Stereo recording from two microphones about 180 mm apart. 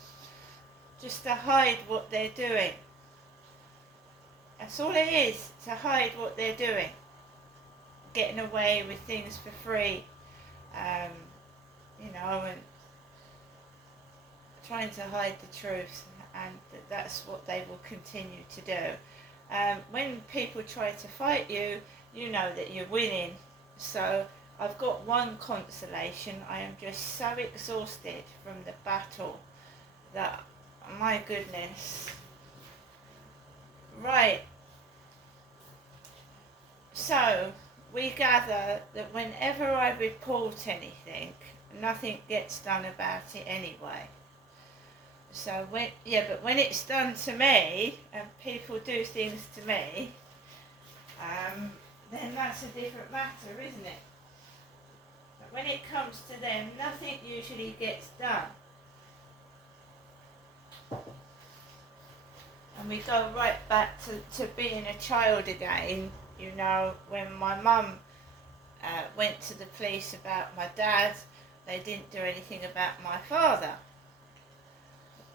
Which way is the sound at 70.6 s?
10° left (ahead or behind).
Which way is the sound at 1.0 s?
15° left (ahead or behind).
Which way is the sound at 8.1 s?
15° left (ahead or behind).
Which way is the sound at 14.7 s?
15° left (ahead or behind).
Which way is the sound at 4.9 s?
15° left (ahead or behind).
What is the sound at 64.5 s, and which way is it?
A woman's voice, 15° left (ahead or behind).